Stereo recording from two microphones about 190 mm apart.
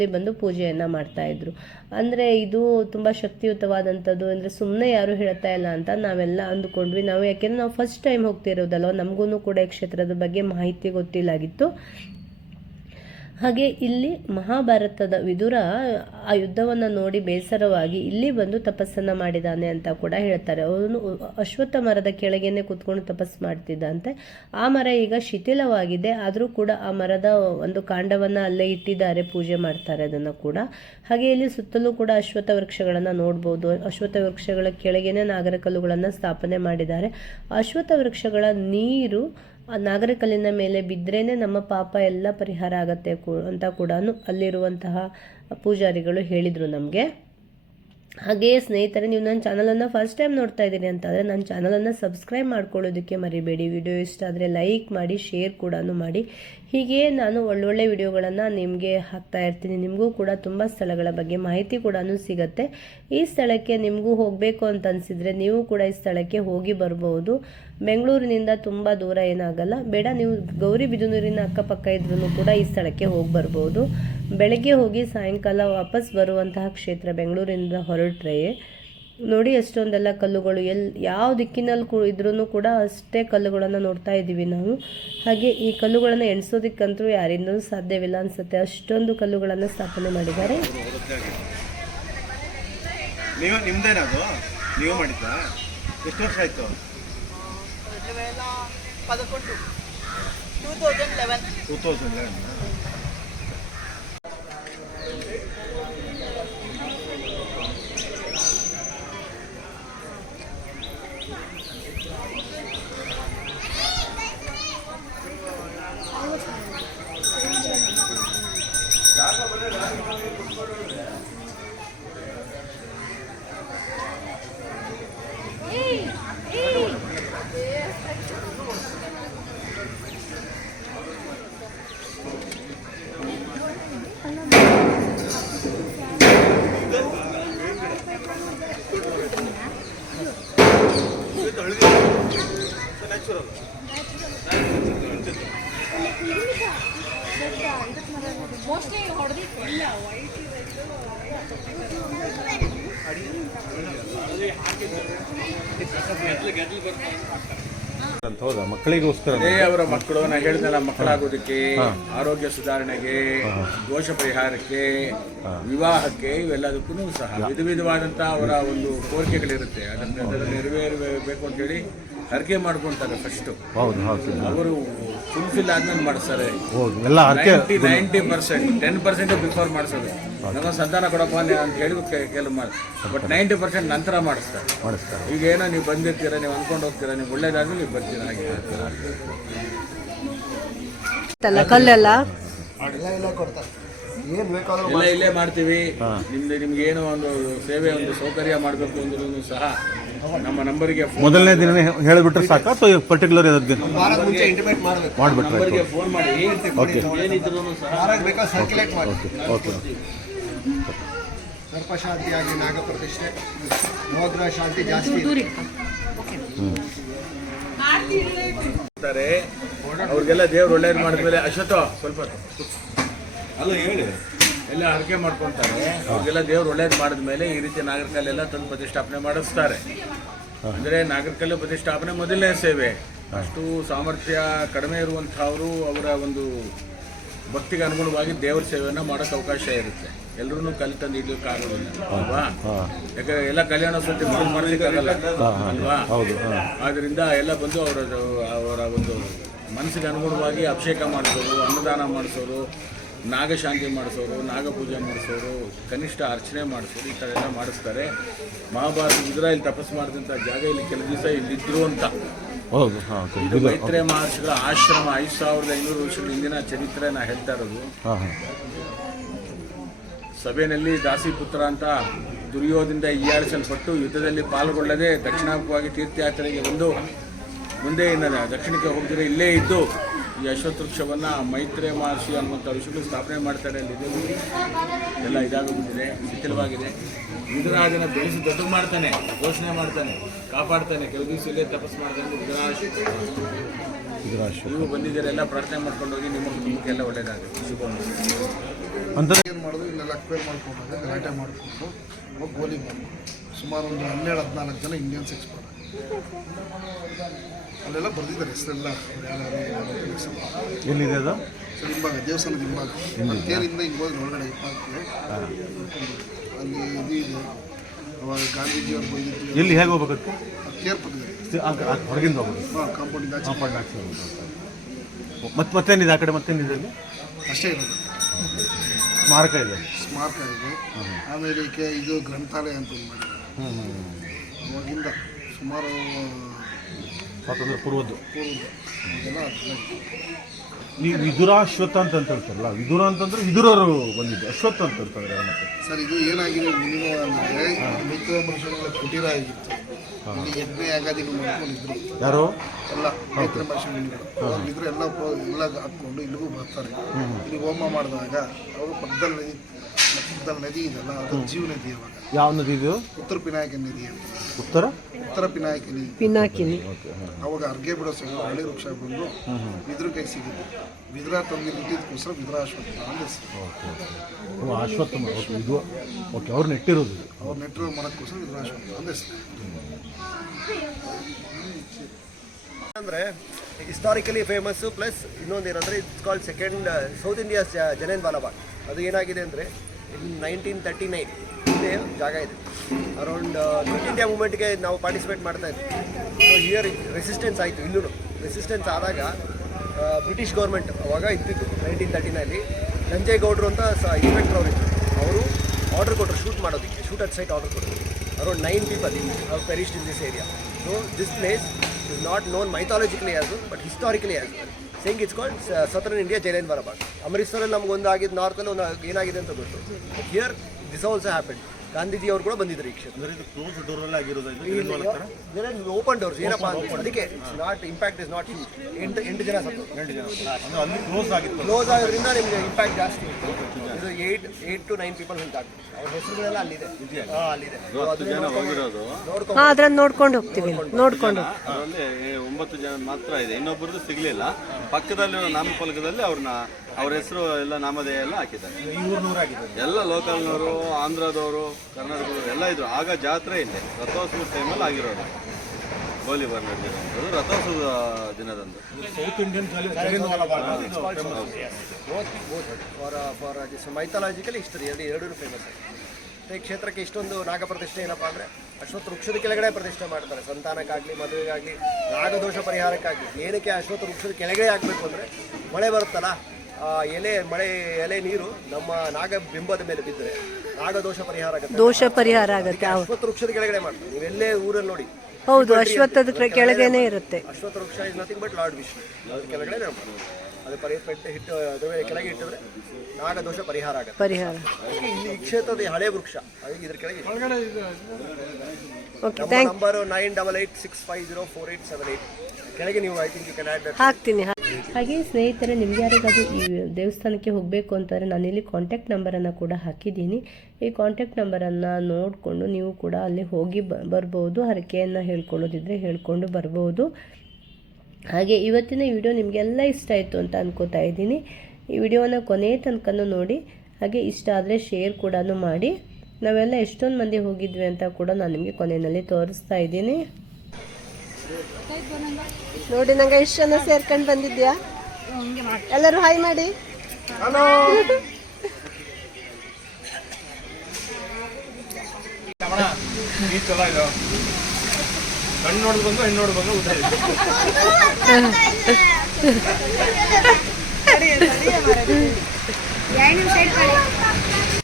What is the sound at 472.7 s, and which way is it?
Speech, 10° left (ahead or behind).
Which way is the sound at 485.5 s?
10° left (ahead or behind).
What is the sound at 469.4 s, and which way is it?
Speech, 10° left (ahead or behind).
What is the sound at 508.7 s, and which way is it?
A woman's voice, 5° right (ahead or behind).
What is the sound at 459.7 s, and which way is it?
A man's voice, 20° right (ahead or behind).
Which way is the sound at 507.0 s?
5° left (ahead or behind).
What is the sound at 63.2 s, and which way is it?
A woman's voice, 5° right (ahead or behind).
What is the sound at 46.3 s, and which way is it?
A woman's voice, 5° right (ahead or behind).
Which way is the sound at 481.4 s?
10° left (ahead or behind).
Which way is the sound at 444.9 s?
10° left (ahead or behind).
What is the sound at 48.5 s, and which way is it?
A woman's voice, 5° right (ahead or behind).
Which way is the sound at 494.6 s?
40° right (ahead or behind).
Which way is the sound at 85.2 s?
10° right (ahead or behind).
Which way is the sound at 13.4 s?
5° right (ahead or behind).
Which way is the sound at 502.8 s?
10° left (ahead or behind).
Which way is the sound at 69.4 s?
5° right (ahead or behind).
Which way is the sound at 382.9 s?
10° left (ahead or behind).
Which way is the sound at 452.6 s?
15° left (ahead or behind).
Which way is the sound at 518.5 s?
5° right (ahead or behind).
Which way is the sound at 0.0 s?
5° right (ahead or behind).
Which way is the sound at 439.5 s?
5° left (ahead or behind).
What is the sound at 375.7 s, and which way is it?
Speech, 25° right (ahead or behind).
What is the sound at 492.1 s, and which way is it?
A man's voice, 10° left (ahead or behind).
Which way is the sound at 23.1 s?
Centre (ahead or behind).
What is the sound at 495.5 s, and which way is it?
A man's voice, 10° left (ahead or behind).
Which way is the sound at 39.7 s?
5° right (ahead or behind).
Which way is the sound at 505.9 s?
40° right (ahead or behind).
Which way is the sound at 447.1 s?
15° left (ahead or behind).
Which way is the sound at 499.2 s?
5° left (ahead or behind).